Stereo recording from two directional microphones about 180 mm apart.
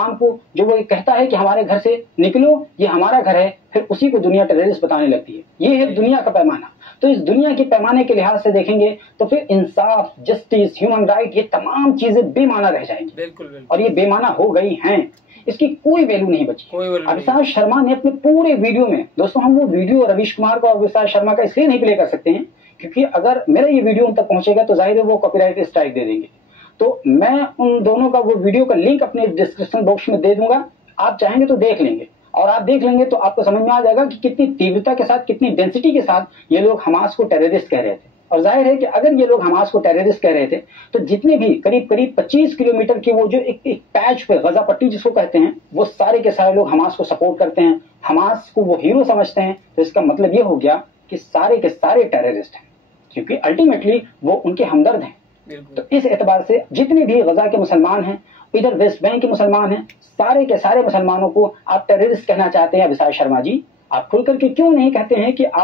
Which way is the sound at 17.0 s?
45° left (ahead or behind).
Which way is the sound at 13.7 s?
45° left (ahead or behind).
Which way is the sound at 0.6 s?
45° left (ahead or behind).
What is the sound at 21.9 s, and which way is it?
Speech, 45° left (ahead or behind).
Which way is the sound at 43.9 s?
45° left (ahead or behind).